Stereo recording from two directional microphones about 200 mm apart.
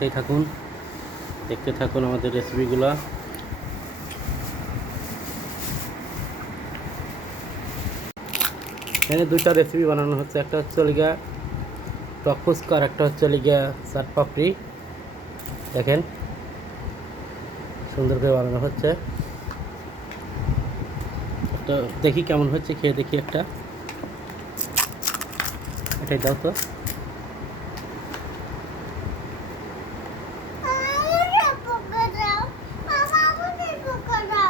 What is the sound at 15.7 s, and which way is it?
Speech, 15° right (ahead or behind).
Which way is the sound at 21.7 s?
20° right (ahead or behind).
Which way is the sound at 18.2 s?
15° right (ahead or behind).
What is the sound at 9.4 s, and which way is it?
Speech, 20° right (ahead or behind).